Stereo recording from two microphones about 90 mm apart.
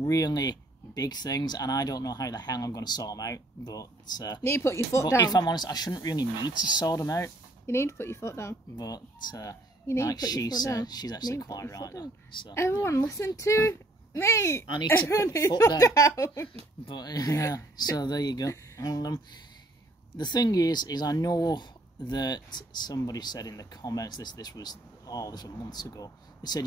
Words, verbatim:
really big things, and I don't know how the hell I'm going to sort them out. But uh, you need to put your foot but down. If I'm honest, I shouldn't really need to sort them out. You need to put your foot down. But uh, you need like to put she your foot said, down. She's actually quite right. Though, so, Everyone, yeah. listen to me. I need to Everyone put my foot down. down. But yeah, so there you go. And, um, the thing is, is I know that somebody said in the comments this. This was oh, this was months ago. They said.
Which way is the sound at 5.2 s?
50° left (ahead or behind).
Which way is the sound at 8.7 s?
50° left (ahead or behind).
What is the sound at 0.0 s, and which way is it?
Speech, 45° left (ahead or behind).